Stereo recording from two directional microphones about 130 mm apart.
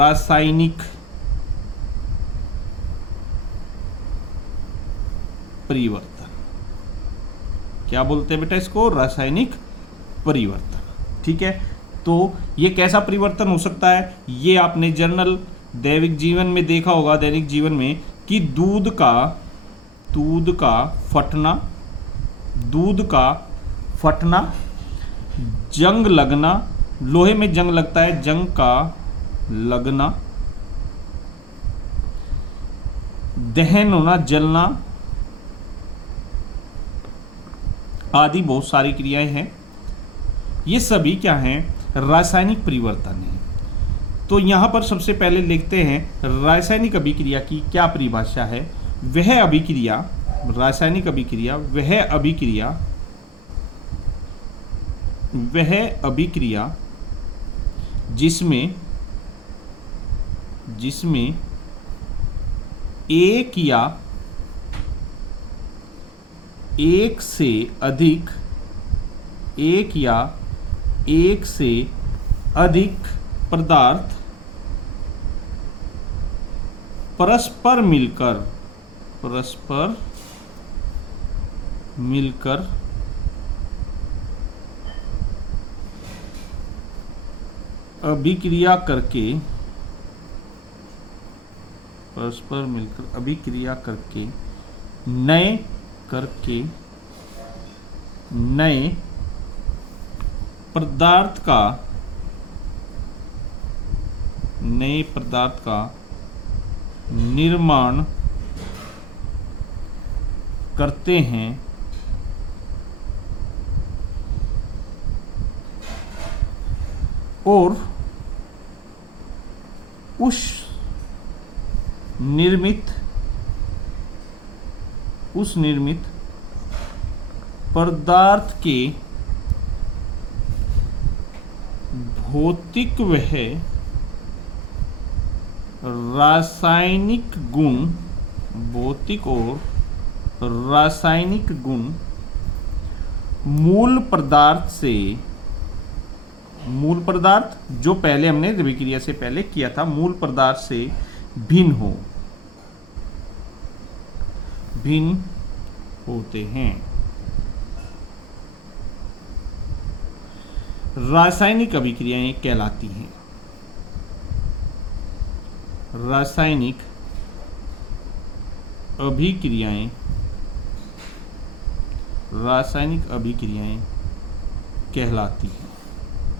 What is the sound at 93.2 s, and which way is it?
Speech, 25° left (ahead or behind).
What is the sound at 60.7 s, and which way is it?
Speech, 50° left (ahead or behind).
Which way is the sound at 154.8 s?
40° left (ahead or behind).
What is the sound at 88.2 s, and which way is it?
Speech, 45° left (ahead or behind).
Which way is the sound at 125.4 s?
35° left (ahead or behind).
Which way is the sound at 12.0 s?
35° left (ahead or behind).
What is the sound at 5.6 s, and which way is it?
Speech, 50° left (ahead or behind).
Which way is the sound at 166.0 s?
50° left (ahead or behind).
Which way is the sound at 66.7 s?
40° left (ahead or behind).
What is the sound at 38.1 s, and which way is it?
Speech, 50° left (ahead or behind).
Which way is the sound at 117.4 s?
40° left (ahead or behind).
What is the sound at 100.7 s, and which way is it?
Speech, 55° left (ahead or behind).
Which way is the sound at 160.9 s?
45° left (ahead or behind).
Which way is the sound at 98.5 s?
35° left (ahead or behind).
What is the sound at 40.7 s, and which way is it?
Speech, 50° left (ahead or behind).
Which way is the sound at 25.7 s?
50° left (ahead or behind).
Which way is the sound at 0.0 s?
55° left (ahead or behind).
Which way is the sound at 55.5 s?
55° left (ahead or behind).